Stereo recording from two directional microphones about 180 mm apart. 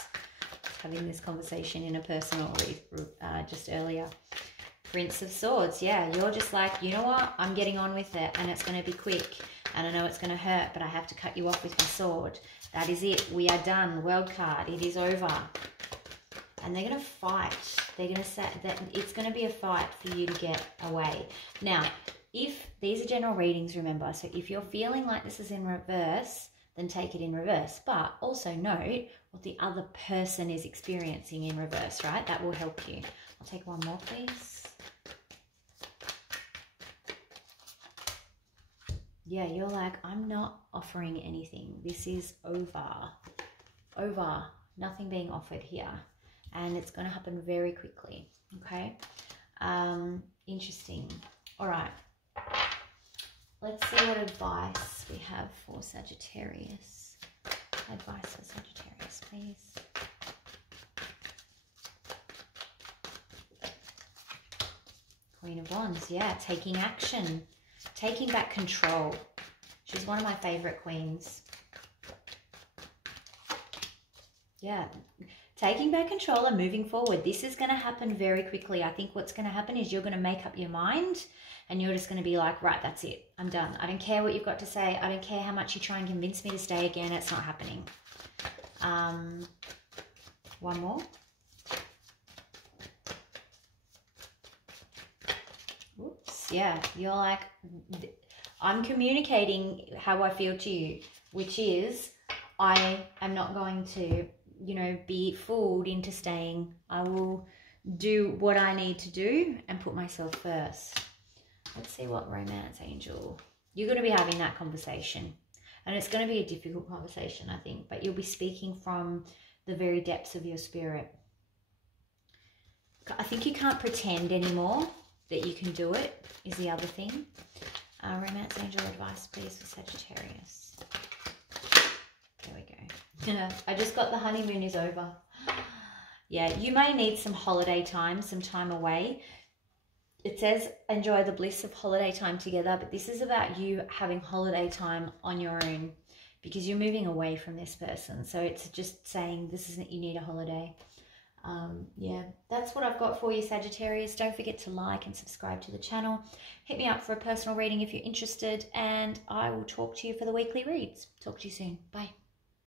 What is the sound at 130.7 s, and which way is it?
Crushing, 20° right (ahead or behind).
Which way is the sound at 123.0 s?
40° right (ahead or behind).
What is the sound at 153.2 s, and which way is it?
Speech, 40° right (ahead or behind).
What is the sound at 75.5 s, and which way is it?
A woman's voice, 40° right (ahead or behind).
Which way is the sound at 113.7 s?
40° right (ahead or behind).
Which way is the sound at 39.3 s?
35° right (ahead or behind).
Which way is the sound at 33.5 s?
25° right (ahead or behind).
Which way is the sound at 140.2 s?
35° right (ahead or behind).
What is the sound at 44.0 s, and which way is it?
Speech, 40° right (ahead or behind).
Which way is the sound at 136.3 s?
35° right (ahead or behind).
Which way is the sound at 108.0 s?
55° right (ahead or behind).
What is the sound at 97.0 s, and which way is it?
A woman's voice, 40° right (ahead or behind).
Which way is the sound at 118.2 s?
35° right (ahead or behind).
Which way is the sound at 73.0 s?
20° right (ahead or behind).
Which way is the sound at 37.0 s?
20° right (ahead or behind).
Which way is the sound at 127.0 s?
20° right (ahead or behind).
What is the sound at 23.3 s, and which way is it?
Speech, 40° right (ahead or behind).